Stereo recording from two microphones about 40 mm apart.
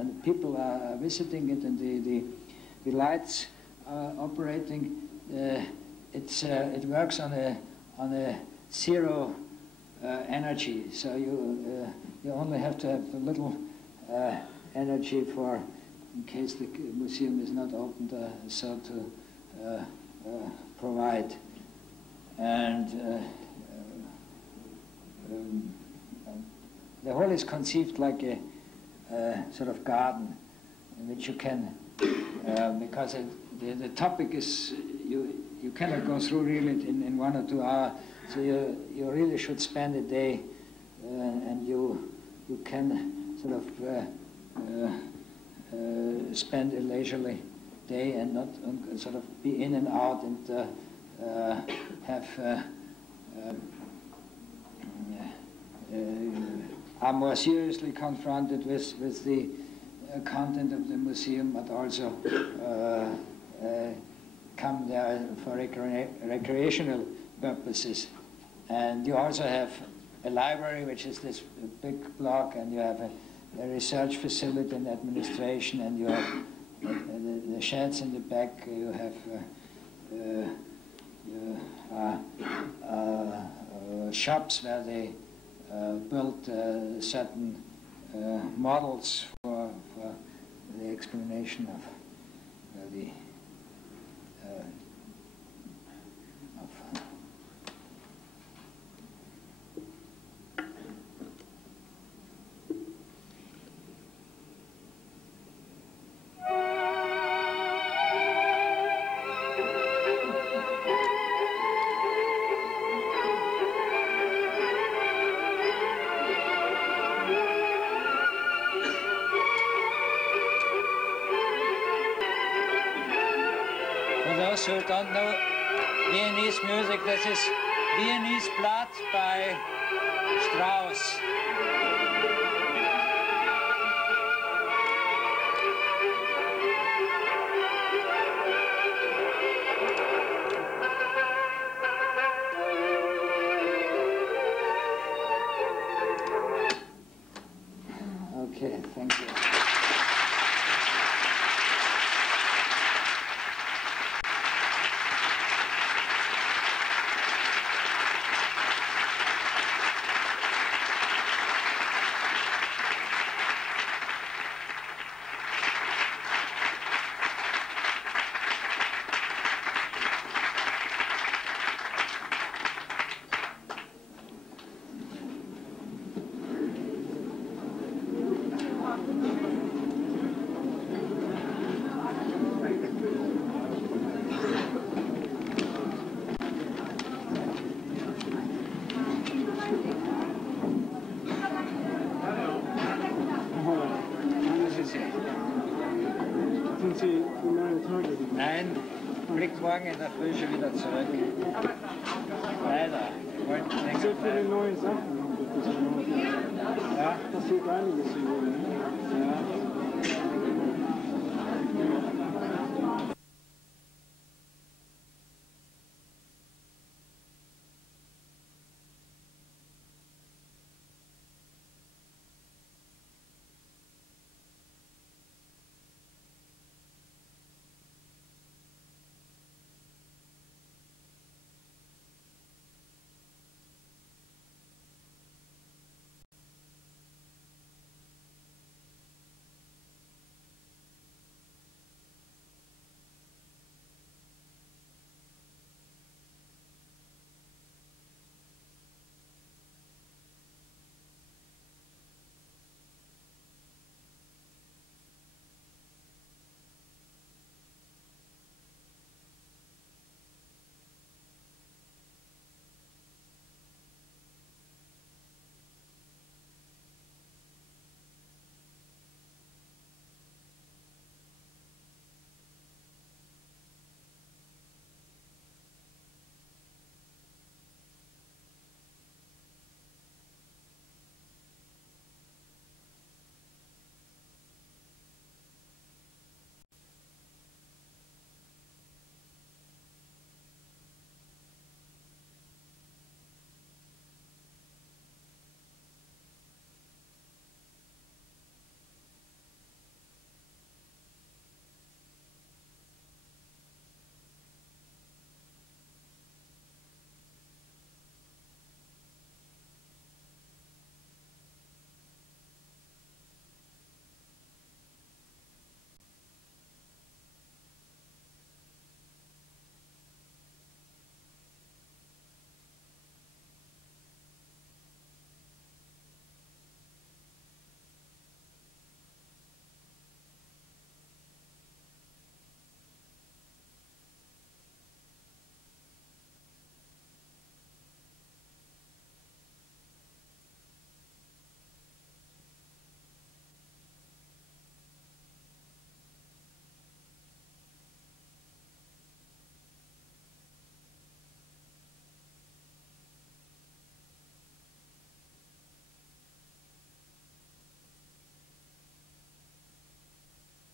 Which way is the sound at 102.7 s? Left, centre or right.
Left.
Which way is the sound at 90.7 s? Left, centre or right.
Centre.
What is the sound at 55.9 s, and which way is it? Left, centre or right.
A man's voice, centre.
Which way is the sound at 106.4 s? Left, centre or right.
Centre.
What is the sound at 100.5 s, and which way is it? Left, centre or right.
Tick-tock, centre.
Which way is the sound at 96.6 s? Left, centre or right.
Centre.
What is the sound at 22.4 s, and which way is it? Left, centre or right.
A man's voice, centre.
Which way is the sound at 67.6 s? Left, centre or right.
Centre.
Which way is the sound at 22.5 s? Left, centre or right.
Centre.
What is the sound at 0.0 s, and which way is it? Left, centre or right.
A man's voice, centre.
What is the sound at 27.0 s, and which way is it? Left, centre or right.
A man's voice, centre.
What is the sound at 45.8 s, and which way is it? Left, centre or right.
A man's voice, centre.